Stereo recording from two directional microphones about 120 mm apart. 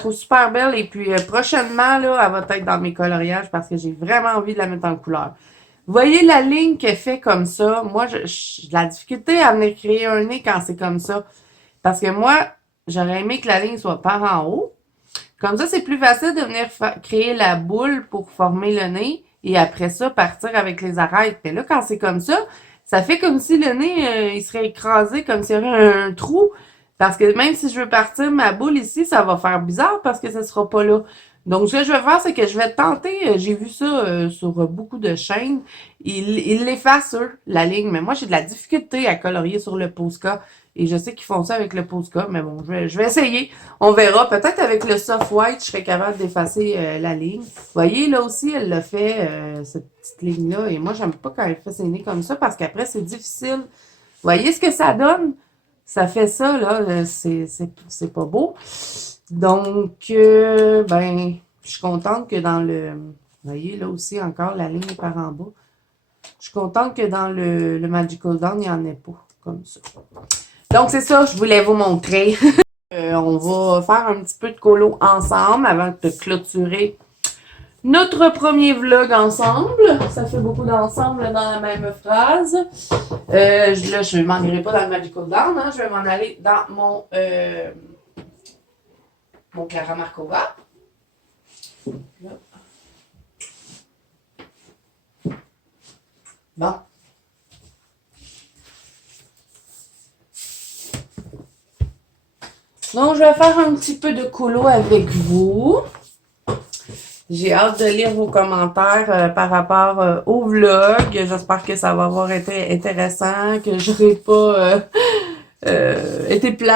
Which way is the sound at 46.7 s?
30° right (ahead or behind).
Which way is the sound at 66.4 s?
30° right (ahead or behind).